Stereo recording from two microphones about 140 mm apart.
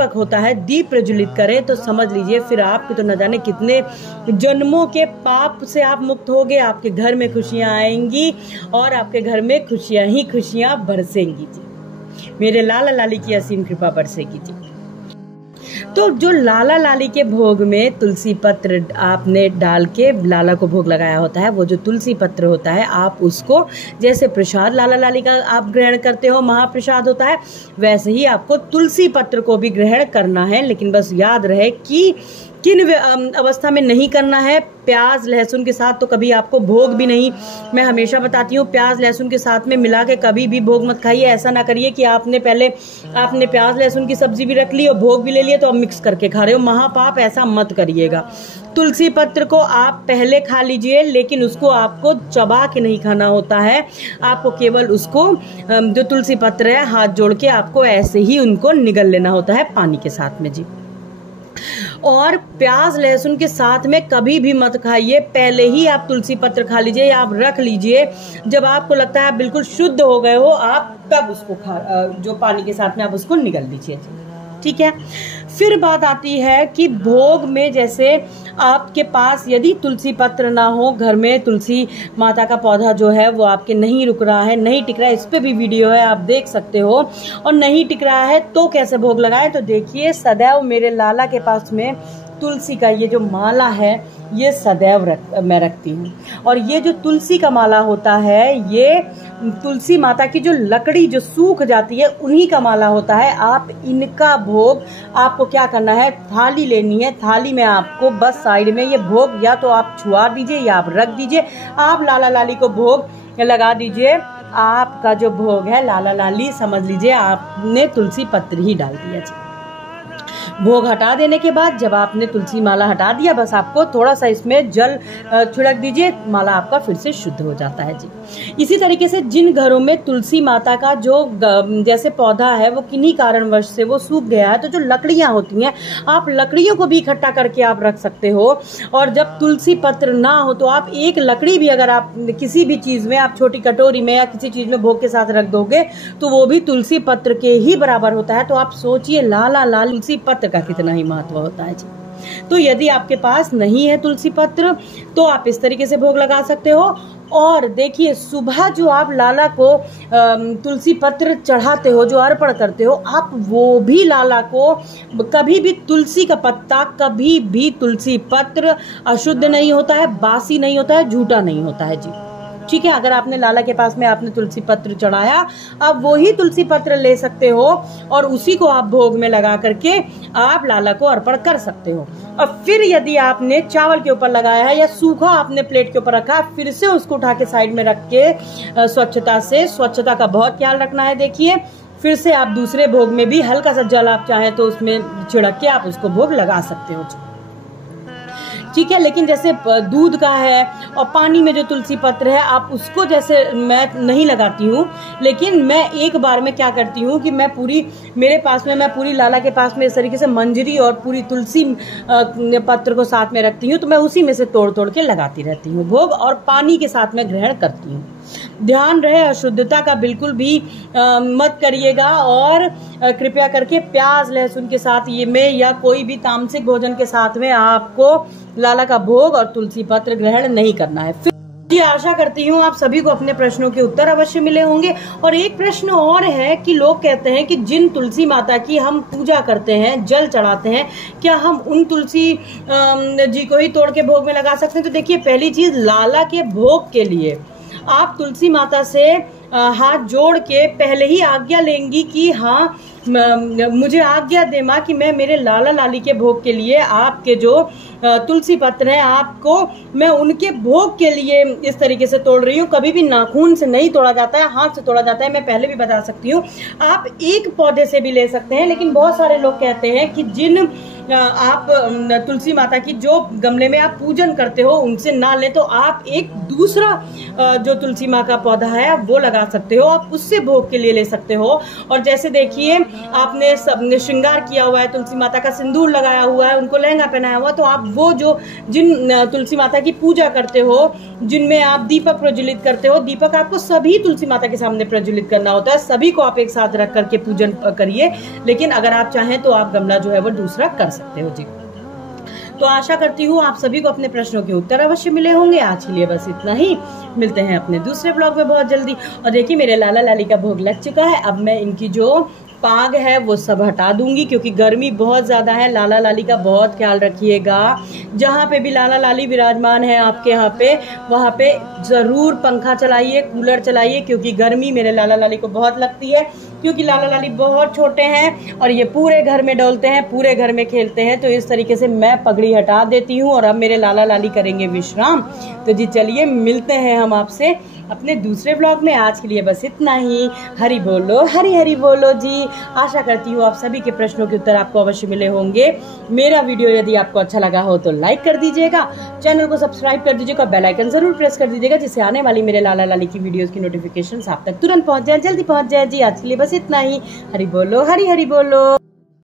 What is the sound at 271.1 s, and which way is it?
A woman's voice, 70° right (ahead or behind).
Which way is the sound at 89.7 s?
15° right (ahead or behind).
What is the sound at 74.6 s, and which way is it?
A woman's voice, 55° right (ahead or behind).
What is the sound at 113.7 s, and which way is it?
A woman's voice, 15° left (ahead or behind).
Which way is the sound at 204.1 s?
50° right (ahead or behind).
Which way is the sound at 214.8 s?
40° right (ahead or behind).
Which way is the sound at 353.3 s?
55° right (ahead or behind).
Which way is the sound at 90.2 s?
20° left (ahead or behind).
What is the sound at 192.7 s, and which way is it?
A woman's voice, 45° right (ahead or behind).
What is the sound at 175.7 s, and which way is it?
A woman's voice, 25° right (ahead or behind).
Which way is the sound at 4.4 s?
45° right (ahead or behind).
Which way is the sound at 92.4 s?
20° right (ahead or behind).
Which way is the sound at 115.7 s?
20° right (ahead or behind).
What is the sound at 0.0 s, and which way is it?
Speech, 75° right (ahead or behind).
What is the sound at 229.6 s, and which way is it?
Speech, 35° right (ahead or behind).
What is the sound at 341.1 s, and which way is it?
Speech, 35° right (ahead or behind).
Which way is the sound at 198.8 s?
30° right (ahead or behind).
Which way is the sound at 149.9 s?
50° right (ahead or behind).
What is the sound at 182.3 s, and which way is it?
A woman's voice, 10° right (ahead or behind).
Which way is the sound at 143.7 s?
35° right (ahead or behind).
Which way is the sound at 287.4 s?
65° right (ahead or behind).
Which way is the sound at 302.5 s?
80° right.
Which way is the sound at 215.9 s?
45° right (ahead or behind).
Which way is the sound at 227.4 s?
15° right (ahead or behind).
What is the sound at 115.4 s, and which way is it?
A woman's voice, 5° right (ahead or behind).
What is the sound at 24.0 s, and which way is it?
A woman's voice, 85° right.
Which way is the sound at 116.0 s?
35° right (ahead or behind).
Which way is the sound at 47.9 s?
70° right (ahead or behind).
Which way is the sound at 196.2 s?
45° right (ahead or behind).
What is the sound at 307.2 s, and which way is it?
Speech, 65° right (ahead or behind).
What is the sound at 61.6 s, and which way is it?
A woman's voice, 90° right.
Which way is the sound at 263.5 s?
25° right (ahead or behind).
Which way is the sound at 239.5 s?
50° right (ahead or behind).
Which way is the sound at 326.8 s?
50° right (ahead or behind).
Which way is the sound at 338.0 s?
65° right (ahead or behind).